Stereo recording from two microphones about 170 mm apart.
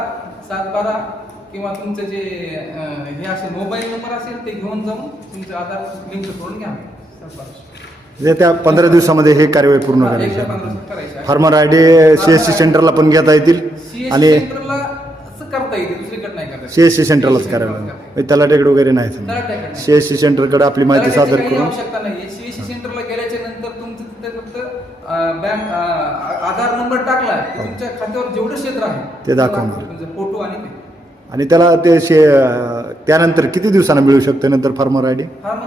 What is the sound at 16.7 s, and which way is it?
A man's voice, 20° right (ahead or behind).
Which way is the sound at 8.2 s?
20° right (ahead or behind).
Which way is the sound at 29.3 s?
20° right (ahead or behind).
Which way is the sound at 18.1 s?
20° right (ahead or behind).